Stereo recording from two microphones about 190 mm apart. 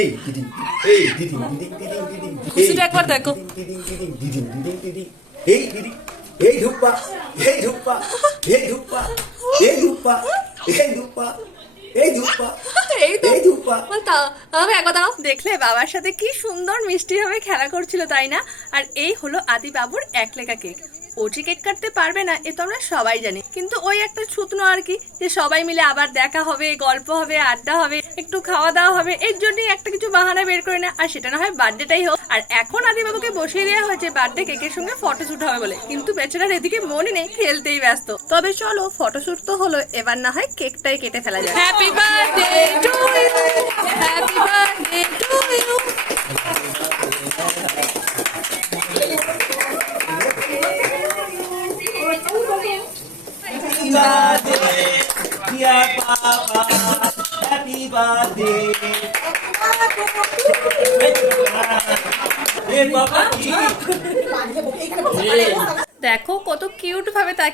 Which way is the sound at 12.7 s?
Centre (ahead or behind).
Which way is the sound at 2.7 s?
Centre (ahead or behind).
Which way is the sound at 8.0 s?
Centre (ahead or behind).